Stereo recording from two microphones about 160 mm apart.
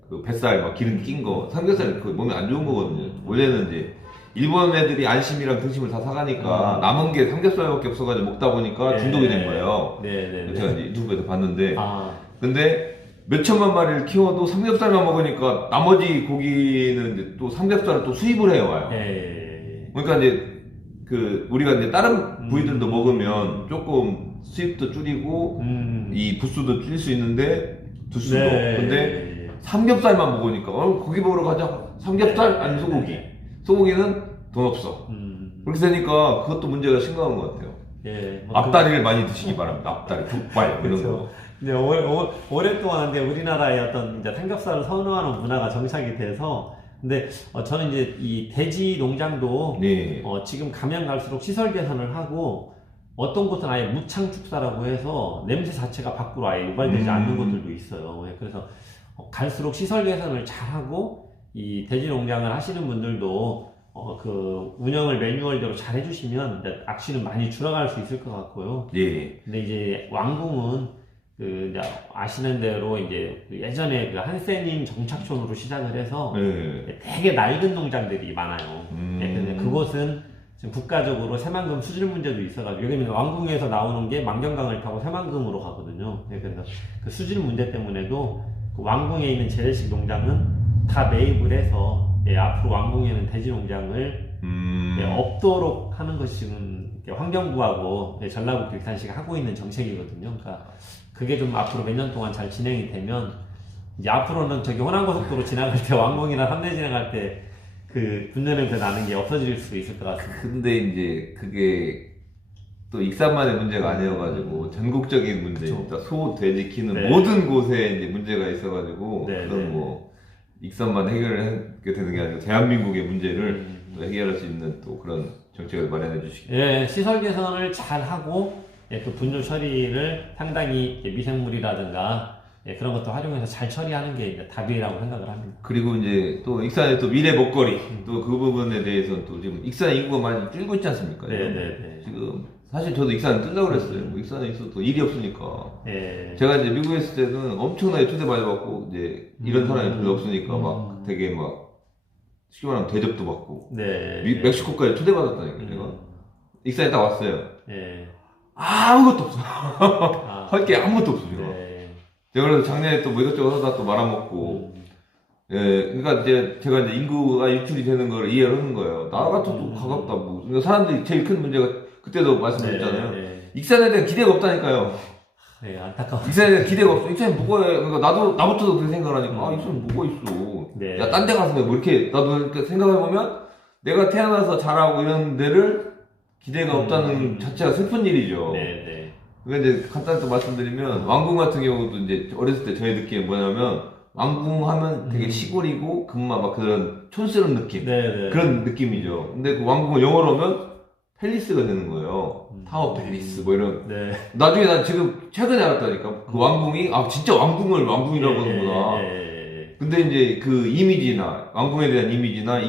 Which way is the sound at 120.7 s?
10° right (ahead or behind).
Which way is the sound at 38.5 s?
10° right (ahead or behind).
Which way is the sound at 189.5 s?
5° right (ahead or behind).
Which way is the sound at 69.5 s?
15° left (ahead or behind).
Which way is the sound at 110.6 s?
10° right (ahead or behind).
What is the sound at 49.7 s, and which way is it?
Speech, 5° right (ahead or behind).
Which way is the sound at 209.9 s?
5° right (ahead or behind).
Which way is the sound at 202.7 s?
5° right (ahead or behind).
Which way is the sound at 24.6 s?
5° right (ahead or behind).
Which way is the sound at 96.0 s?
15° left (ahead or behind).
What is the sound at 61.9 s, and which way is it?
Speech, 15° left (ahead or behind).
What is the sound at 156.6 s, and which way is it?
A man's voice, 5° right (ahead or behind).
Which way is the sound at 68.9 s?
10° right (ahead or behind).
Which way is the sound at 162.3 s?
5° right (ahead or behind).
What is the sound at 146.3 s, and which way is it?
A man's voice, 5° right (ahead or behind).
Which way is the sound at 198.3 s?
10° right (ahead or behind).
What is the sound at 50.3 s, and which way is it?
Speech, 15° left (ahead or behind).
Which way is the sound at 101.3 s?
15° left (ahead or behind).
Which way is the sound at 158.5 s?
10° right (ahead or behind).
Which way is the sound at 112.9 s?
10° right (ahead or behind).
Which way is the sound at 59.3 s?
15° left (ahead or behind).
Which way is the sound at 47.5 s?
15° left (ahead or behind).